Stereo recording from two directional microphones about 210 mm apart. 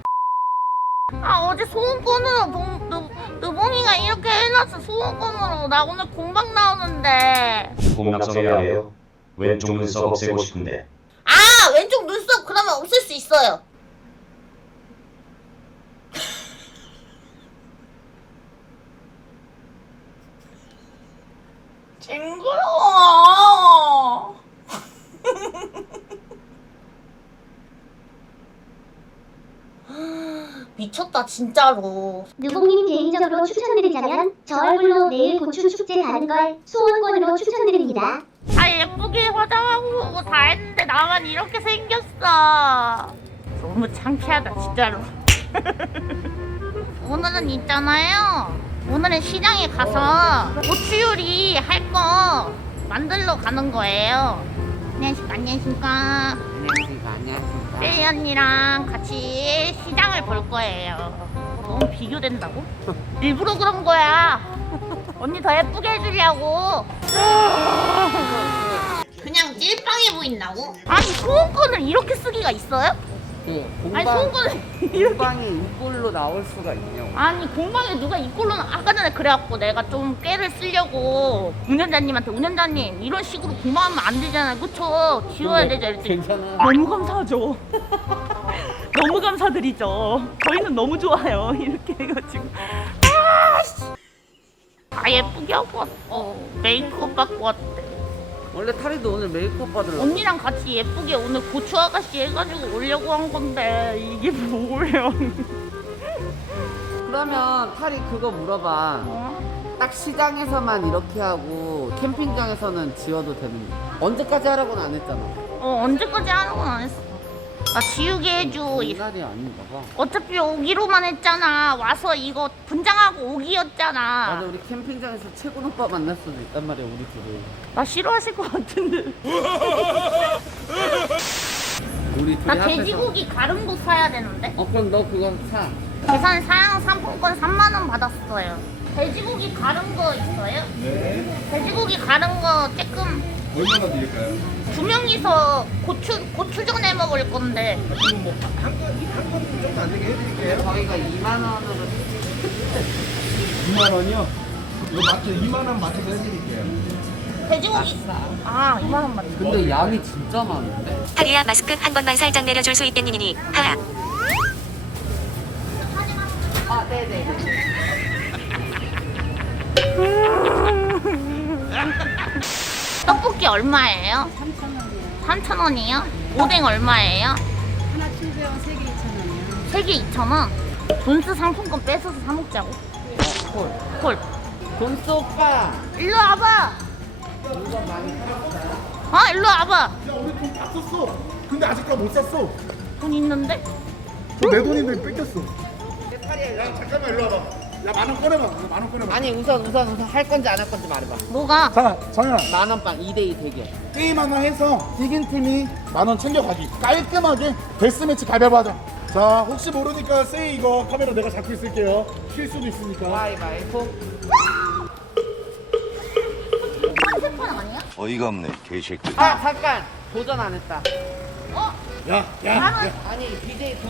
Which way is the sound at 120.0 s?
5° left (ahead or behind).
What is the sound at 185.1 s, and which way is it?
Speech, 35° left (ahead or behind).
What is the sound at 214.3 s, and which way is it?
Speech, 20° right (ahead or behind).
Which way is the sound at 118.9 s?
20° right (ahead or behind).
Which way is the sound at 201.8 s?
15° right (ahead or behind).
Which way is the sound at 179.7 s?
Centre (ahead or behind).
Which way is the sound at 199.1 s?
35° right (ahead or behind).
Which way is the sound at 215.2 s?
Centre (ahead or behind).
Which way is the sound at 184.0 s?
5° right (ahead or behind).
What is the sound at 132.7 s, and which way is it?
A woman's voice, 10° left (ahead or behind).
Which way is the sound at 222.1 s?
35° right (ahead or behind).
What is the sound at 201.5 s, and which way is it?
Speech, centre (ahead or behind).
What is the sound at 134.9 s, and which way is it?
Speech, 50° left (ahead or behind).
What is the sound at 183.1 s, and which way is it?
Music, centre (ahead or behind).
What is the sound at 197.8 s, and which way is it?
Speech, 55° right (ahead or behind).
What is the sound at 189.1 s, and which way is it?
Speech, centre (ahead or behind).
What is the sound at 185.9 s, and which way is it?
Speech, 10° right (ahead or behind).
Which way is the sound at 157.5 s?
20° right (ahead or behind).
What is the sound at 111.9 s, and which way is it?
Speech, 20° right (ahead or behind).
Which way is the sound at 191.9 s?
55° right (ahead or behind).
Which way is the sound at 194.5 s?
15° right (ahead or behind).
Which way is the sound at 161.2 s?
5° right (ahead or behind).